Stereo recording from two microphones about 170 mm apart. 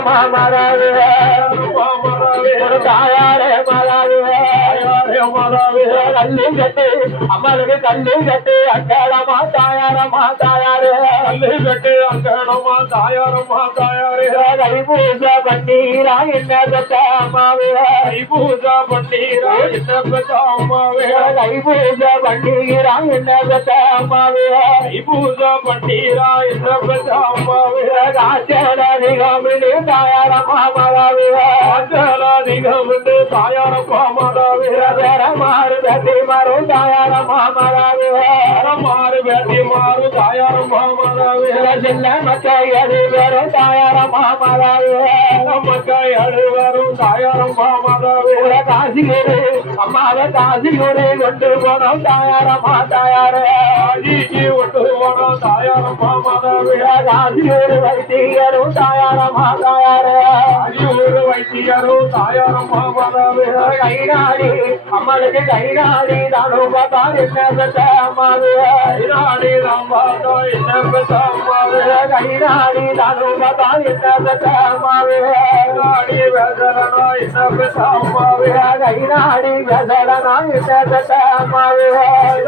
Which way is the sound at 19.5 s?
40° left (ahead or behind).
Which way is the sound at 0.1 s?
25° left (ahead or behind).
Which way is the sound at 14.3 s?
35° left (ahead or behind).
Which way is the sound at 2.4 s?
30° left (ahead or behind).